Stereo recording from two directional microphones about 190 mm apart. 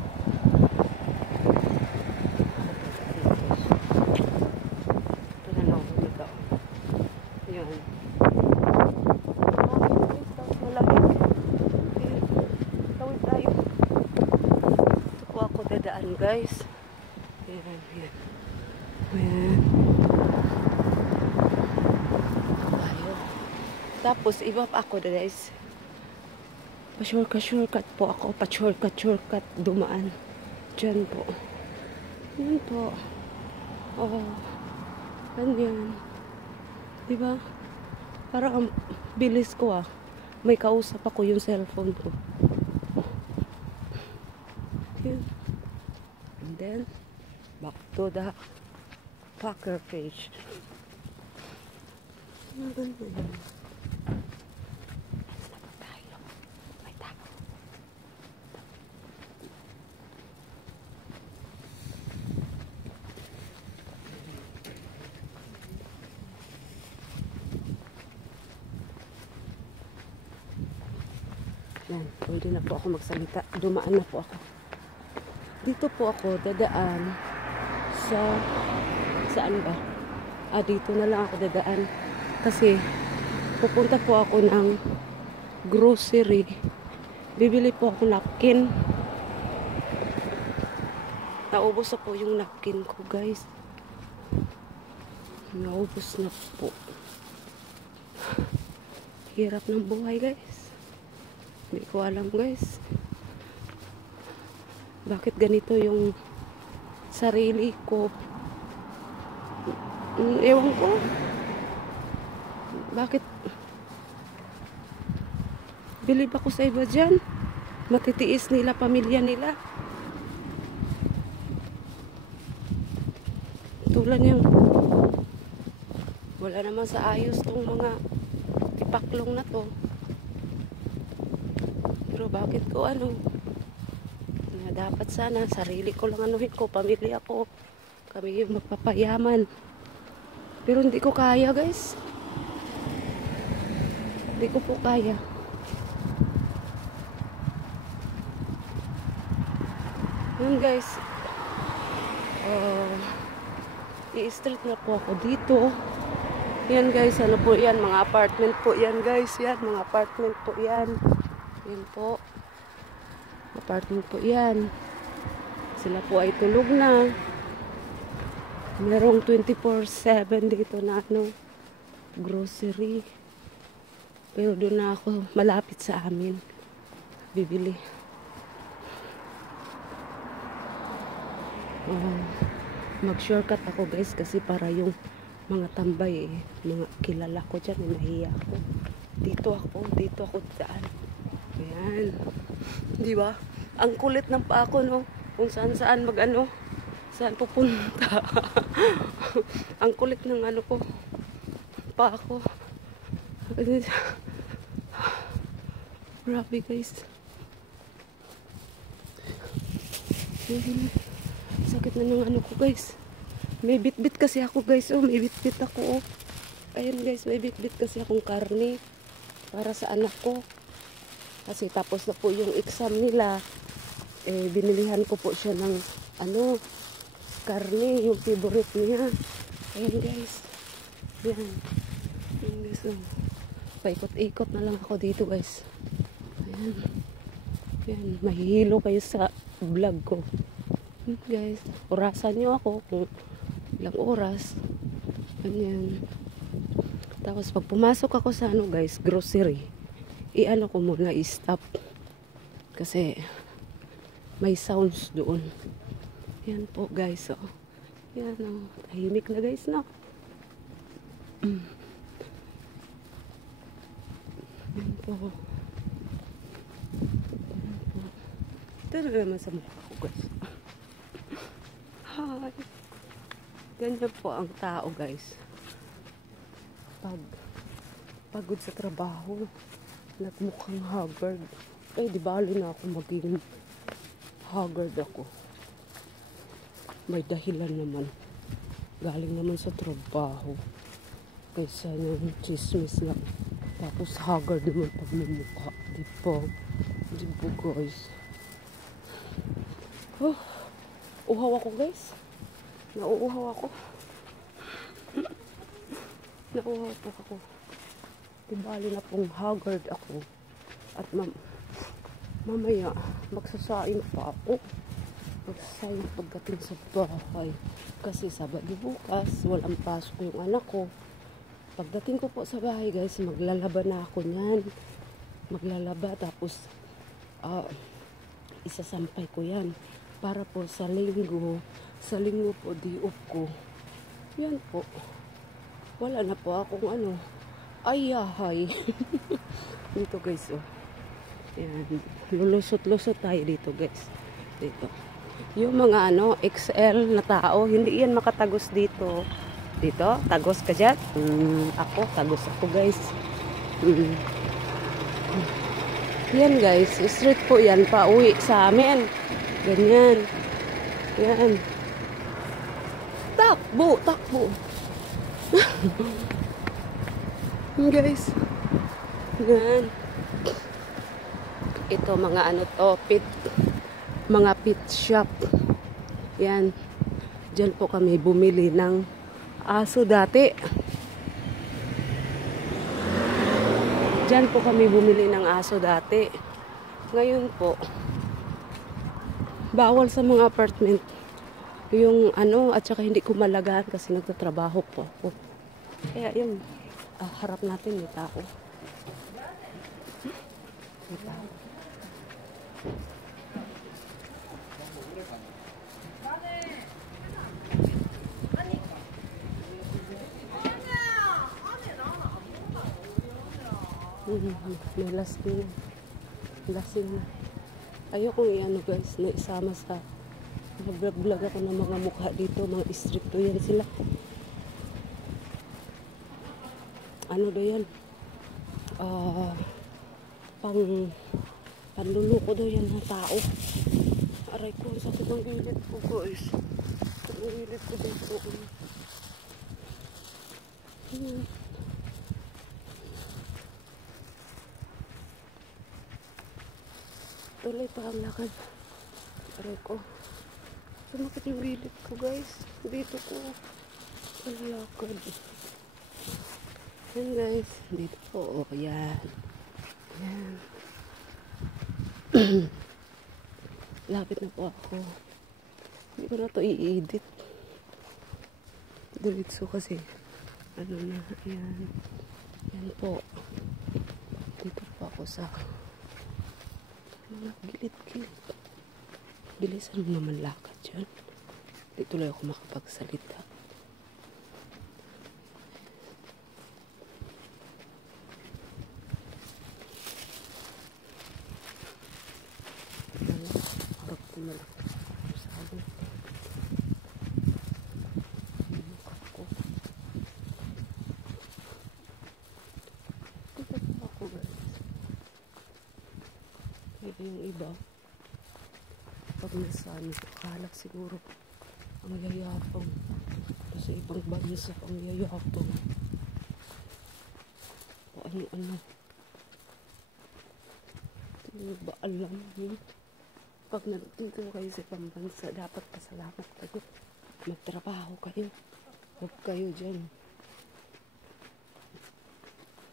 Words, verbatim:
Guys, ayan, ayan, ayan. Ayaw. Tapos iba pa ako guys, pa-shortcut shortcut po ako, pa-shortcut shortcut dumaan dyan po, yan po, oh, ganyan, diba, parang ang bilis ko ah, may kausap ako yung cellphone ko, yan. And then, back to the Packer page. Maganda yan. Saan na tayo? May tao. Yan, pwede na po ako magsalita. Dumaan na po ako. Dito po ako dadaan sa saan ba? Ah, dito na lang ako dadaan kasi pupunta po ako ng grocery. Bibili po ako napkin. Naubos na po yung napkin ko, guys. Naubos na po. Hirap ng buhay, guys. Hindi ko alam, guys. Bakit ganito yung sarili ko? Ewan ko. Bakit? Bilib ako sa iba dyan. Matitiis nila, pamilya nila. Tulad yung wala naman sa ayos tong mga tipaklong na to. Pero bakit ko ano? Dapat sana sarili ko lang anuhin ko, pamilya ko, kami yung magpapayaman, pero hindi ko kaya, guys. Hindi ko po kaya. Yun, guys, uh, i-street na po ako dito. Yan, guys, ano po yan, mga apartment po yan, guys. Yan, mga apartment po yan. Yan po, apartment po yan. Sila po ay tulog na. Merong twenty-four seven dito na ano, grocery. Pero doon na ako malapit sa amin bibili. Uh, mag-shortcut ako, guys, kasi para yung mga tambay eh, mga kilala ko dyan, eh, nahiya ako. Dito ako, dito ako daan. Ayan. Di ba? Ang kulit ng pa ako, no? Kung saan saan mag ano, saan pupunta. Ang kulit ng ano ko, pa ako. Grabe, guys. Sakit na ng ano ko, guys. May bit-bit kasi ako, guys. Oh, may bit-bit ako, oh. Ayan, guys, may bit-bit kasi akong karne para sa anak ko. Kasi tapos na po yung exam nila. Eh, binilihan ko po siya ng ano, karne, yung favorite niya. Ayan, guys. Ayan. Ayan, guys. Oh. Paikot-ikot na lang ako dito, guys. Ayan. Ayan. Mahihilo kayo sa vlog ko. Ayan, guys. Orasan nyo ako kung ilang oras. Ayan. Tapos pag pumasok ako sa ano, guys, grocery, i-ano ko muna, i-stop. Kasi may sounds doon. Yan po, guys. Oh. Yan, oh. Tahimik na, guys, no? Mm. Yan po. Yan po. Ito na naman sa mukha ko, guys. Hi. Ganyan po ang tao, guys. pag pagod sa trabaho, nagmukhang haggard. Eh, di bali na ako maging haggard ako. May dahilan naman. Galing naman sa trabaho. Kaysa yung chismis lang. Tapos haggard naman pagmumukha. Di po. Di po, guys. Oh, uhaw ako, guys. Nauuhaw ako. Nauuhaw po ako. Di bali na pong haggard ako. At mam mamaya, magsasaing pa ako. Magsasaing pagdating sa bahay. Kasi Sabado bukas, walang pasok yung anak ko. Pagdating ko po sa bahay, guys, maglalaba na ako niyan. Maglalaba, tapos uh, isasampay ko yan. Para po sa linggo, sa linggo po, di-off ko. Yan po. Wala na po akong ano, ayahay. Dito, guys, oh. Yan. Lulusot-lusot tayo dito, guys. Dito. Yung mga ano, X L na tao, hindi yan makatagos dito. Dito, tagos ka dyan. Mm, ako, tagos ako, guys. Mm. Yan, guys. Street po yan, pauwi sa amin. Ganyan. Yan. Takbo, takbo. Guys. Yan. Ito, mga ano to, pit. Mga pit shop. Yan. Diyan po kami bumili ng aso dati. Diyan po kami bumili ng aso dati. Ngayon po, bawal sa mga apartment yung ano, at saka hindi ko malagaan kasi nagtatrabaho po ako. Kaya yun, ah, harap natin may tao. May tao. May lasing lasing na. Ayokong i-ano, guys, na isama sa vlog-vlog ako ng mga mukha dito, mga istrikto yan sila. Ano daw yan? Uh, pang panluluko daw yan ng tao. Aray ko, sakit ang gilid ko, guys. Ang gilid ko dito. Hmm. Tuloy pa ang lakad. Aray ko. Sumakit yung gilid ko, guys. Dito ko. Ang lakad. Yan, guys. Dito po. Oh, yan. Yan. Lapit na po ako. Hindi ko na ito i-edit. Diretso kasi. Ano na. Yan. Yan po. Dito po ako sa gilid-gilid. Bilisan mo naman lakad dyan. Di tuloy ako makapagsalita. Harap ko malaki. Sabi. Mukha ko. Dito po ako, guys. Ito yung iba. Pag nasa ano, akala siguro ang yayapang. Kasi ibang bansa ang yayapang. O ano-ano. Hindi ba alam yun? Pag nandito kayo sa ibang bansa, dapat pasalamat kayo. Magtrabaho kayo. Huwag kayo dyan.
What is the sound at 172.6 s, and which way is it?
Speech, 50° right (ahead or behind).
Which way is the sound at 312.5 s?
15° left (ahead or behind).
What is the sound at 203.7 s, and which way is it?
Speech, 45° right (ahead or behind).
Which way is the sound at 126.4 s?
35° right (ahead or behind).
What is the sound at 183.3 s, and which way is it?
Speech, 45° right (ahead or behind).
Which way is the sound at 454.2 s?
25° left (ahead or behind).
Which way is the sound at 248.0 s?
55° right (ahead or behind).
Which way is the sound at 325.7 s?
25° left (ahead or behind).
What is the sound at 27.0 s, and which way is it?
Speech, 35° right (ahead or behind).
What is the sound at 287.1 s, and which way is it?
Speech, 25° left (ahead or behind).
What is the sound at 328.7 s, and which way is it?
Speech, 30° left (ahead or behind).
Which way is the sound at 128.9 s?
40° right (ahead or behind).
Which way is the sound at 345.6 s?
25° right (ahead or behind).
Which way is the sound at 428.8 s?
30° left (ahead or behind).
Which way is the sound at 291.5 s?
30° left (ahead or behind).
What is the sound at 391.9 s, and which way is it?
Speech, 35° right (ahead or behind).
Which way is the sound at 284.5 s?
25° left (ahead or behind).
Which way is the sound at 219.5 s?
20° right (ahead or behind).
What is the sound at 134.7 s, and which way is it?
Speech, 40° right (ahead or behind).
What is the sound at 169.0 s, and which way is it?
Speech, 45° right (ahead or behind).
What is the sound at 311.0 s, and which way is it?
Speech, 10° left (ahead or behind).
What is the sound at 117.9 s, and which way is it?
Speech, 35° right (ahead or behind).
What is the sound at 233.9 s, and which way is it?
Speech, 55° right (ahead or behind).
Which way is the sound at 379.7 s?
5° left (ahead or behind).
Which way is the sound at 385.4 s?
40° right (ahead or behind).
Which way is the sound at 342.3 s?
45° right (ahead or behind).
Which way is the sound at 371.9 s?
25° right (ahead or behind).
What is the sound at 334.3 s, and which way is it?
Speech, 25° left (ahead or behind).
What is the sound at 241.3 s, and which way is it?
Speech, 35° right (ahead or behind).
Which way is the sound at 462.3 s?
20° right (ahead or behind).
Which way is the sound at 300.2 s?
25° left (ahead or behind).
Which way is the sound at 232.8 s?
40° right (ahead or behind).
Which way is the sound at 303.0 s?
15° left (ahead or behind).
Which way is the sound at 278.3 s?
15° left (ahead or behind).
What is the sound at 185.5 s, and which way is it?
Speech, 45° right (ahead or behind).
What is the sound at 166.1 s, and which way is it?
Speech, 40° right (ahead or behind).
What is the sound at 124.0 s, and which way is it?
Speech, 40° right (ahead or behind).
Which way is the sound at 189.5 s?
50° right (ahead or behind).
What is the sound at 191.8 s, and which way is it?
Speech, 45° right (ahead or behind).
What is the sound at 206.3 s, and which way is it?
Speech, 40° right (ahead or behind).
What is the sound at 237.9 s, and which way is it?
Speech, 35° right (ahead or behind).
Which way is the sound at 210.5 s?
40° right (ahead or behind).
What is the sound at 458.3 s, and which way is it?
Speech, 40° right (ahead or behind).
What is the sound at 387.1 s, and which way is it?
Speech, 30° right (ahead or behind).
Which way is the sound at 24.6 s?
40° right (ahead or behind).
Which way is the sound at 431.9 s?
35° left (ahead or behind).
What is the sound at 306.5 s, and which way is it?
Speech, centre (ahead or behind).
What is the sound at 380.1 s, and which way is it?
Speech, 15° right (ahead or behind).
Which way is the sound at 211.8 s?
45° right (ahead or behind).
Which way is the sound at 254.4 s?
30° right (ahead or behind).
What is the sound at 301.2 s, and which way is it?
Speech, 25° left (ahead or behind).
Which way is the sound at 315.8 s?
15° left (ahead or behind).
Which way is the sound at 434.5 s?
35° left (ahead or behind).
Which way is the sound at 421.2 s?
30° left (ahead or behind).